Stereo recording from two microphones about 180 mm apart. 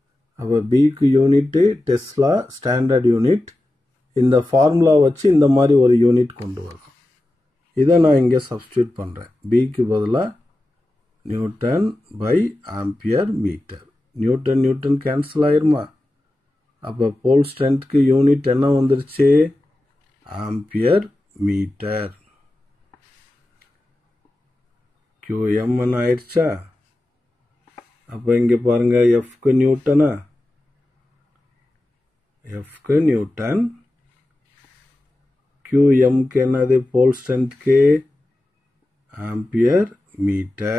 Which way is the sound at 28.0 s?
Centre (ahead or behind).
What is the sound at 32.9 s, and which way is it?
Speech, 5° right (ahead or behind).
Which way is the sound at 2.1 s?
20° right (ahead or behind).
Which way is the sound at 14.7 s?
30° right (ahead or behind).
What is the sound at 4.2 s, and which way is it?
Speech, 20° right (ahead or behind).